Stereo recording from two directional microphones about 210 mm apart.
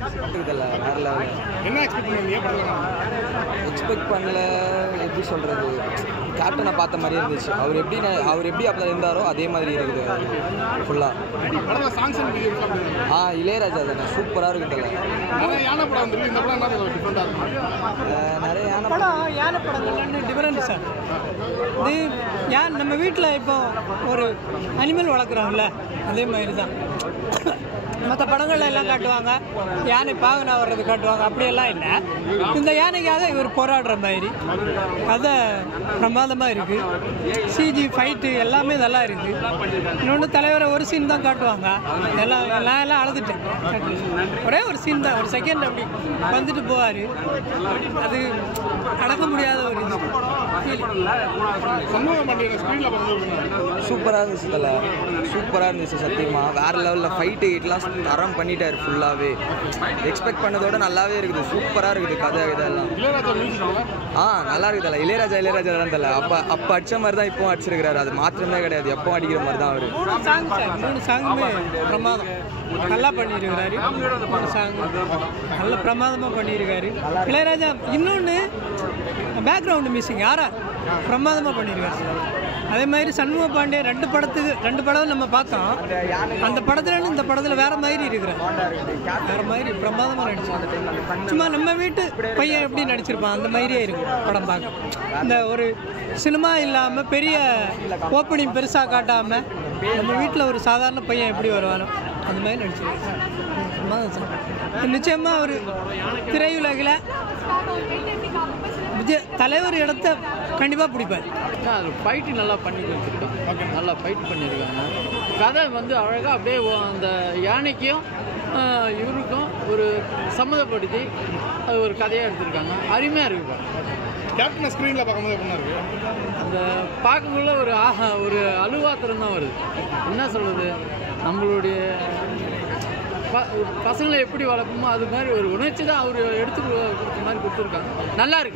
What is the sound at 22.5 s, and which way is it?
Speech, 50° right (ahead or behind).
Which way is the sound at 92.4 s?
55° right (ahead or behind).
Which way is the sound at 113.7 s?
50° right (ahead or behind).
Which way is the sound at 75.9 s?
55° right (ahead or behind).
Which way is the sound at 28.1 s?
45° right (ahead or behind).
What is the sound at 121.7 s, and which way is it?
Speech, 50° right (ahead or behind).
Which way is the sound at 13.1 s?
45° right (ahead or behind).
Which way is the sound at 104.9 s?
55° right (ahead or behind).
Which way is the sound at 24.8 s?
50° right (ahead or behind).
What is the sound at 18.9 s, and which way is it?
Speech, 15° right (ahead or behind).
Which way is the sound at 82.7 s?
55° right (ahead or behind).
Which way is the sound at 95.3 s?
55° right (ahead or behind).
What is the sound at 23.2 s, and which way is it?
A man's voice, 50° right (ahead or behind).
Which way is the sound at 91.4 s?
55° right (ahead or behind).